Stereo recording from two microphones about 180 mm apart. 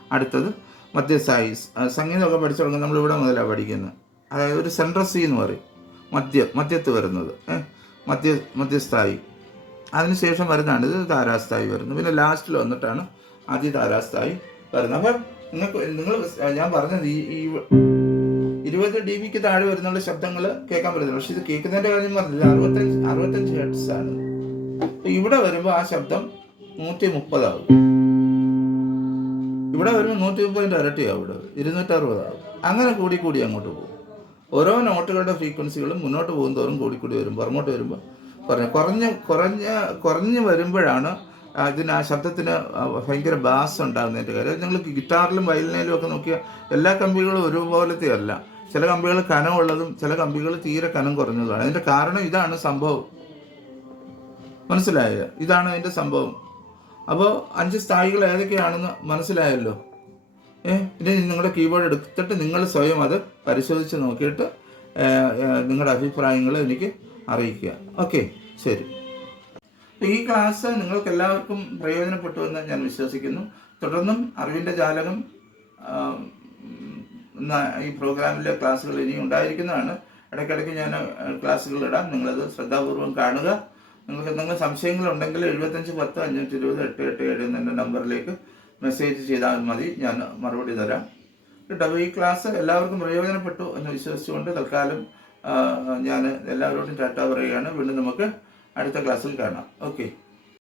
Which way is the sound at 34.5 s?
30° left (ahead or behind).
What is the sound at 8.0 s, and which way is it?
A man's voice, 20° left (ahead or behind).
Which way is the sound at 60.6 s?
30° left (ahead or behind).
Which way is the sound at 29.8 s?
25° left (ahead or behind).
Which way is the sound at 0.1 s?
10° left (ahead or behind).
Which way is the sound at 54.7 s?
25° left (ahead or behind).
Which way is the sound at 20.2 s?
25° left (ahead or behind).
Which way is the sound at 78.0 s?
10° left (ahead or behind).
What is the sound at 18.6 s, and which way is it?
Speech, 25° left (ahead or behind).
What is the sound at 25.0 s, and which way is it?
Speech, 25° left (ahead or behind).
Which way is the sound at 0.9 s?
25° left (ahead or behind).